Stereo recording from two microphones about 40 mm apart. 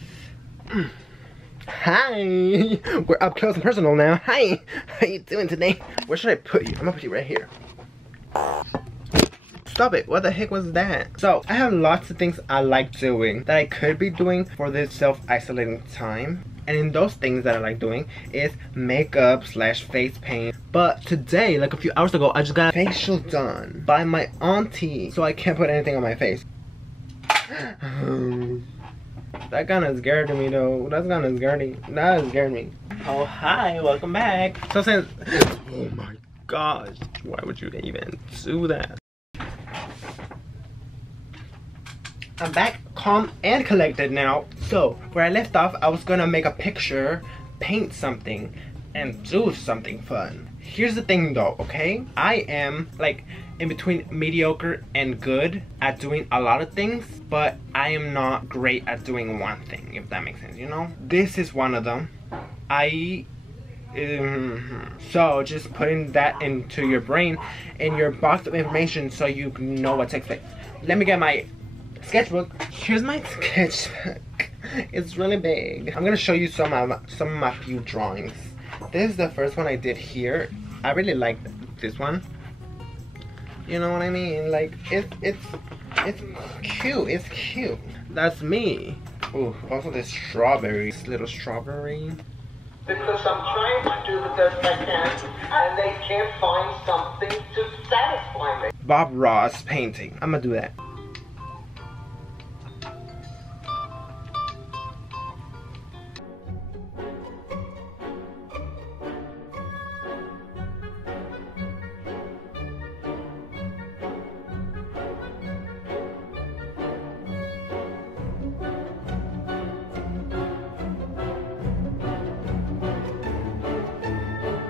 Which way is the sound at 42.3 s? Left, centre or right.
Centre.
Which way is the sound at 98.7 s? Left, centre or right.
Centre.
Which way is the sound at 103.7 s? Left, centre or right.
Centre.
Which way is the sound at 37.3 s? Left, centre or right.
Centre.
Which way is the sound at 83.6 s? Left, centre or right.
Centre.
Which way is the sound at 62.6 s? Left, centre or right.
Centre.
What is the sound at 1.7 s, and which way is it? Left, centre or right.
Speech, centre.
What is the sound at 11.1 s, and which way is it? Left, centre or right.
Speech, centre.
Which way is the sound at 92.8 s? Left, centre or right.
Left.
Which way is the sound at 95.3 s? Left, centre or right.
Centre.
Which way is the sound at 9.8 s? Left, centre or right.
Centre.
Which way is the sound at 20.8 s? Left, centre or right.
Centre.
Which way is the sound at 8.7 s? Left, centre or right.
Left.